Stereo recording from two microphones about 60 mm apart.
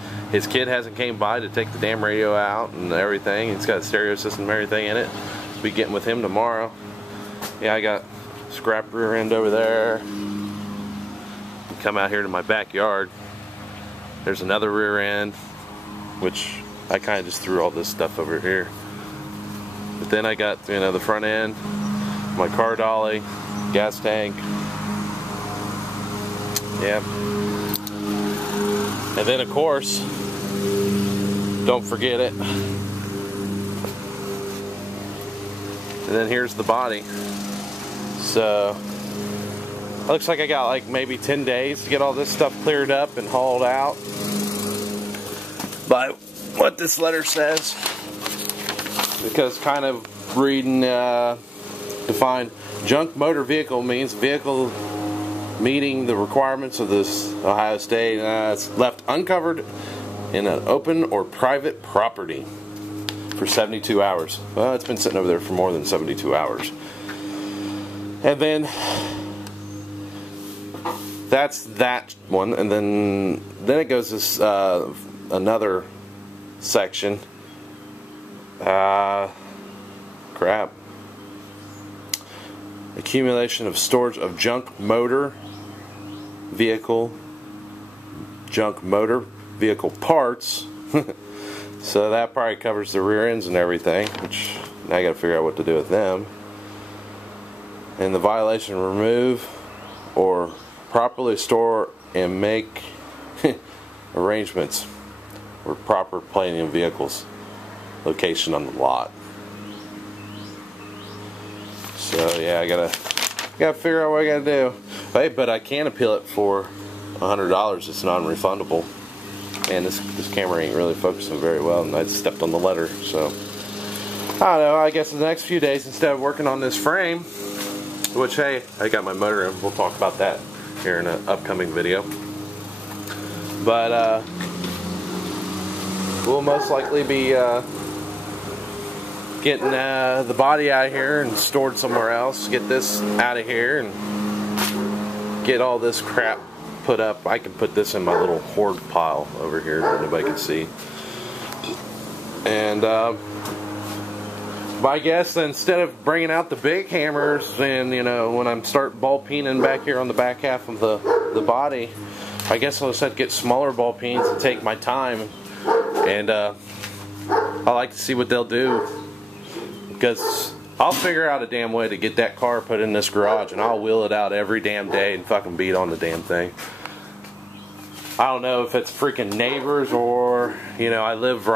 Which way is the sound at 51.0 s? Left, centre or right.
Centre.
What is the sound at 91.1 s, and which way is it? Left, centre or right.
Speech, centre.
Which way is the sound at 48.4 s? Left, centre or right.
Right.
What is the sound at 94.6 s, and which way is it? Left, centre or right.
Speech, centre.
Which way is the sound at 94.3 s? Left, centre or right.
Centre.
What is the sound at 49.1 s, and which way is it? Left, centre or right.
Speech, right.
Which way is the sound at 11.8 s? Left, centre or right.
Centre.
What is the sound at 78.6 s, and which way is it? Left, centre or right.
Speech, centre.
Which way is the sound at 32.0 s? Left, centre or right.
Centre.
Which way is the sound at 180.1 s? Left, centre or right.
Right.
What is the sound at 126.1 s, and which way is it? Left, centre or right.
Speech, centre.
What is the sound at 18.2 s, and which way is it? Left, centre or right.
Speech, centre.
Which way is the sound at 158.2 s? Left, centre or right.
Centre.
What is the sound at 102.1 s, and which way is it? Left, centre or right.
Speech, centre.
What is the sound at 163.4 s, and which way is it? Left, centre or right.
Speech, centre.